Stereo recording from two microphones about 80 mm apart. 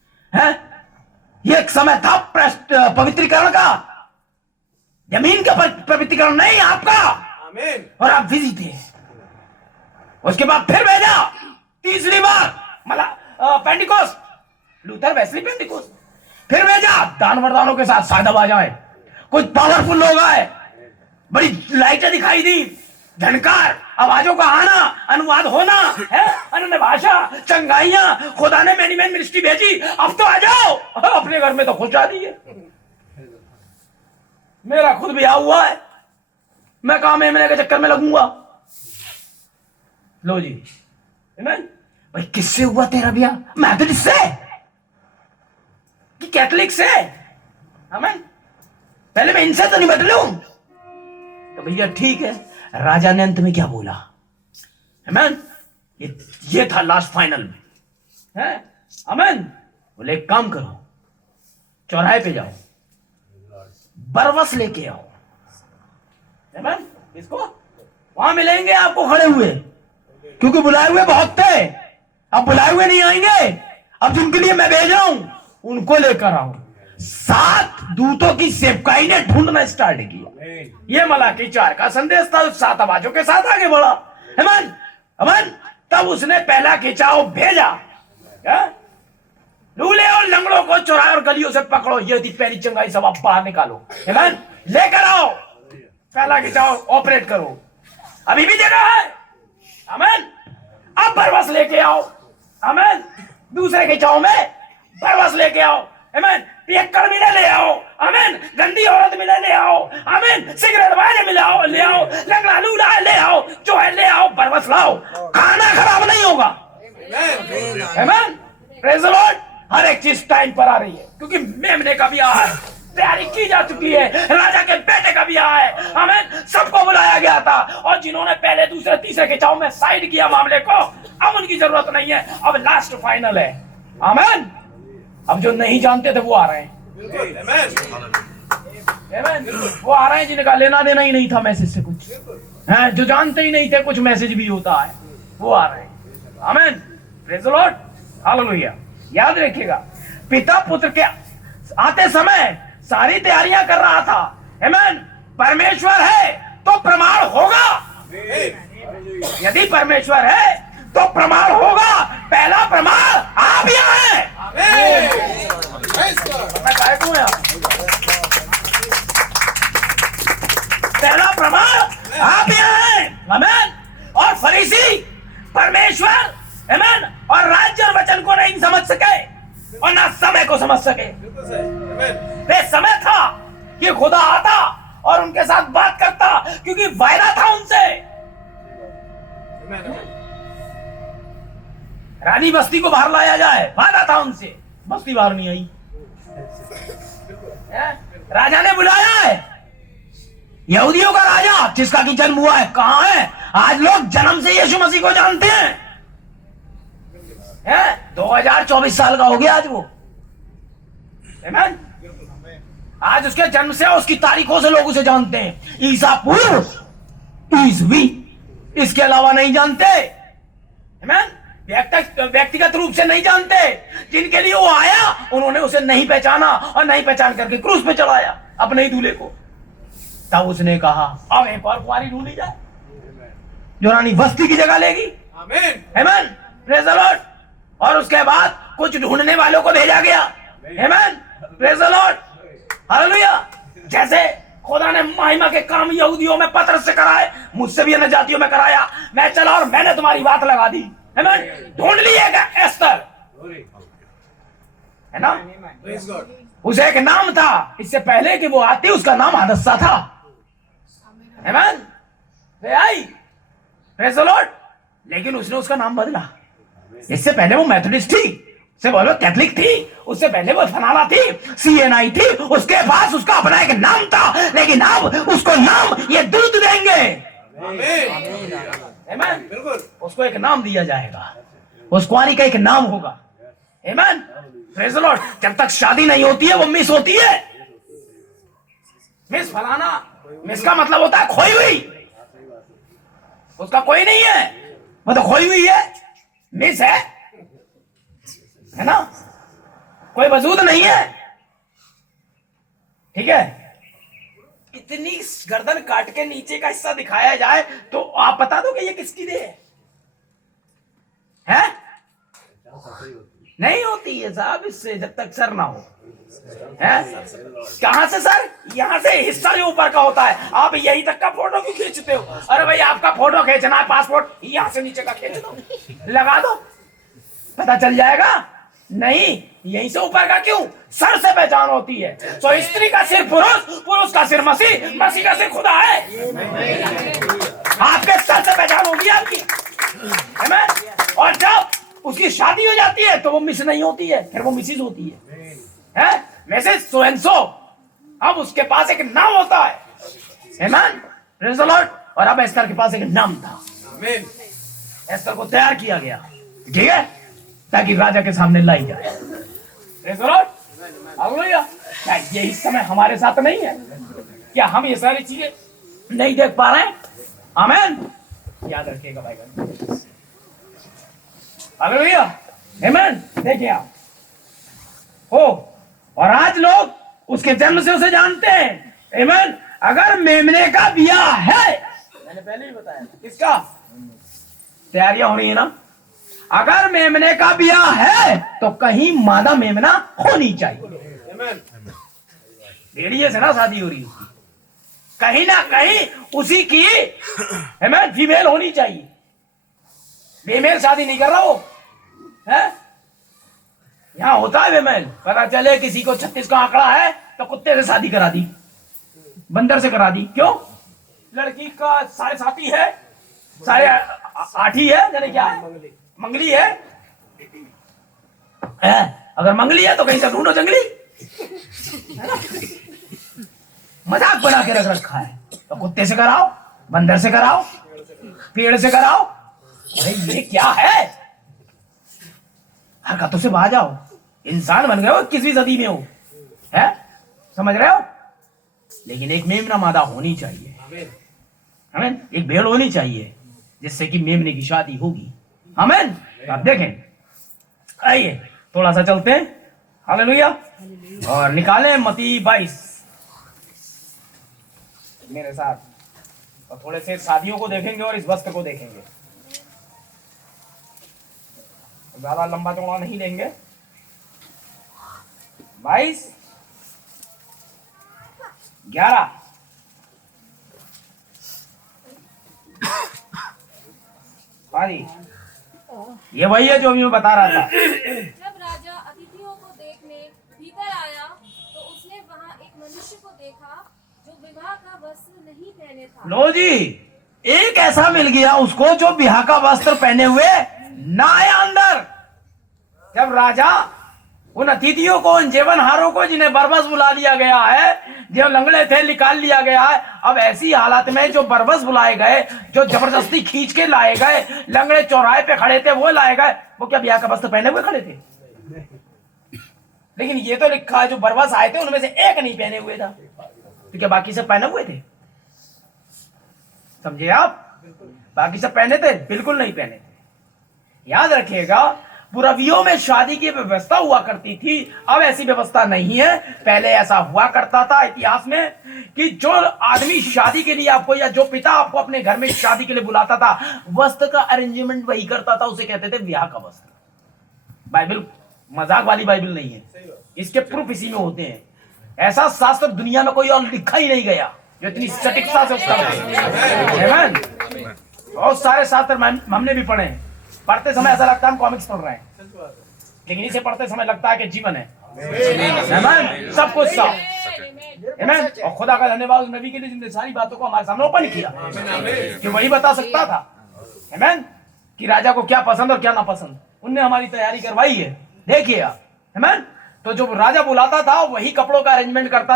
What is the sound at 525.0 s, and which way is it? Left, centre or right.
Speech, right.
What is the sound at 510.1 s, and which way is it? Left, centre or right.
A man's voice, right.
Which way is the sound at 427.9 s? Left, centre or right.
Right.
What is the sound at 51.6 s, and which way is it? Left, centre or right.
Speech, right.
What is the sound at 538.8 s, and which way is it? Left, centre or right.
Speech, right.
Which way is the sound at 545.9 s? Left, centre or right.
Right.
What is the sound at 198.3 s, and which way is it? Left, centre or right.
A man's voice, right.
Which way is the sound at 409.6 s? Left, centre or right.
Right.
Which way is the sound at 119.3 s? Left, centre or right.
Right.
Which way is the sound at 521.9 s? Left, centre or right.
Right.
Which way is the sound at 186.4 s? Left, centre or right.
Right.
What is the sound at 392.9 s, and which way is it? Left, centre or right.
Speech, right.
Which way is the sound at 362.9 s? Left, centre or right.
Left.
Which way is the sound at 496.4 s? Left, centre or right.
Right.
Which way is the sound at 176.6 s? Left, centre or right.
Right.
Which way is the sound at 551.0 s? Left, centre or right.
Right.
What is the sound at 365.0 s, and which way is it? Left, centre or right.
Speech, right.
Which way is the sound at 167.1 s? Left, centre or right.
Right.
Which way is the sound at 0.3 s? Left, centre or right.
Right.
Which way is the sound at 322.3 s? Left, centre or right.
Right.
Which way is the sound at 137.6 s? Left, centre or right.
Right.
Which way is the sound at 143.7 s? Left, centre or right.
Right.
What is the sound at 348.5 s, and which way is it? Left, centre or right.
Speech, right.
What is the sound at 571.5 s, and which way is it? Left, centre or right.
Speech, right.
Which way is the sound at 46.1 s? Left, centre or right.
Right.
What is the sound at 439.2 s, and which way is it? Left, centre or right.
Speech, right.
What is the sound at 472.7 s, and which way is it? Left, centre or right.
Cough, centre.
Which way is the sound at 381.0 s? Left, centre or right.
Right.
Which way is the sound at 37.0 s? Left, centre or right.
Right.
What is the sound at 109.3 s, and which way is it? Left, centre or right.
Speech, left.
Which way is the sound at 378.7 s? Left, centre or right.
Right.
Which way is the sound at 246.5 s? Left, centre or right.
Right.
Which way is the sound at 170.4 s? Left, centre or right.
Right.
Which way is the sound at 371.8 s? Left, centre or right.
Left.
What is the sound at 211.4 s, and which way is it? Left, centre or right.
A man's voice, right.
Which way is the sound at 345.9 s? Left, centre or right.
Right.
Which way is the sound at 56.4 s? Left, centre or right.
Right.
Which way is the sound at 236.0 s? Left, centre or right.
Right.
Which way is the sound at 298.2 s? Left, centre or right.
Right.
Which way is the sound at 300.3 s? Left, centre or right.
Right.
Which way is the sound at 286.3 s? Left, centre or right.
Right.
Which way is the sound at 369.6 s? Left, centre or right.
Centre.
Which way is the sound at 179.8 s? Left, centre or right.
Right.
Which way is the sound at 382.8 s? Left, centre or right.
Left.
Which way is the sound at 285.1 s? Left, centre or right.
Right.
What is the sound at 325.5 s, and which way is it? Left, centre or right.
A woman's voice, right.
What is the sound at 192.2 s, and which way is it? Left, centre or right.
A man's voice, right.